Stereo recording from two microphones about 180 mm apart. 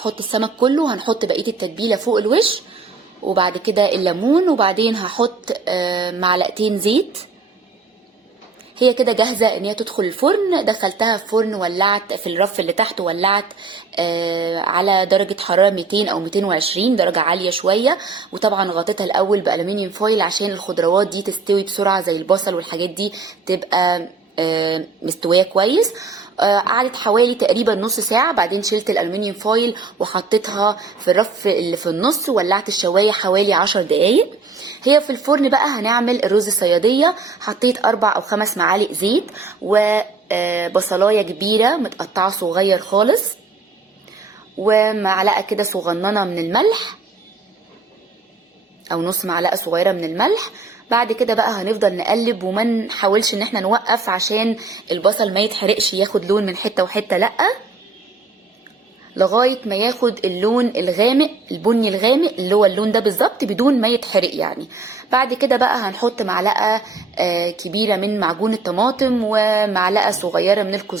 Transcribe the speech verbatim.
هحط السمك كله، هنحط بقيه التتبيله فوق الوش، وبعد كده الليمون، وبعدين هحط معلقتين زيت. هي كده جاهزه ان هي تدخل الفرن. دخلتها في فرن، ولعت في الرف اللي تحت، ولعت آه على درجه حراره مئتين او مئتين وعشرين، درجه عاليه شويه. وطبعا غطيتها الاول بالومنيوم فويل عشان الخضروات دي تستوي بسرعه، زي البصل والحاجات دي تبقى آه مستويه كويس. قعدت حوالي تقريبا نص ساعه. بعدين شلت الالومنيوم فويل وحطيتها في الرف اللي في النص، ولعت الشوايه حوالي عشر دقايق. هي في الفرن بقى هنعمل الرز الصياديه. حطيت اربع او خمس معالق زيت، وبصلايه كبيره متقطعه صغير خالص، ومعلقه كده صغننه من الملح او نص معلقه صغيره من الملح. بعد كده بقى هنفضل نقلب وما نحاولش ان احنا نوقف عشان البصل ما يتحرقش، ياخد لون من حته وحته، لا، لغايه ما ياخد اللون الغامق البني الغامق اللي هو اللون ده بالظبط بدون ما يتحرق يعني. بعد كده بقى هنحط معلقه كبيره من معجون الطماطم ومعلقه صغيره من الكزبره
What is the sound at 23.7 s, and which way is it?
Speech, 20° right (ahead or behind).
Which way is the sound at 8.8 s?
25° right (ahead or behind).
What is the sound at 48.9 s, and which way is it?
A woman's voice, 20° right (ahead or behind).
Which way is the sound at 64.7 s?
15° right (ahead or behind).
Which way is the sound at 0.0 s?
30° right (ahead or behind).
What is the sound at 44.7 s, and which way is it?
A woman's voice, 15° right (ahead or behind).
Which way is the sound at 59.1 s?
20° right (ahead or behind).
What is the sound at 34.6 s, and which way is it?
Speech, 25° right (ahead or behind).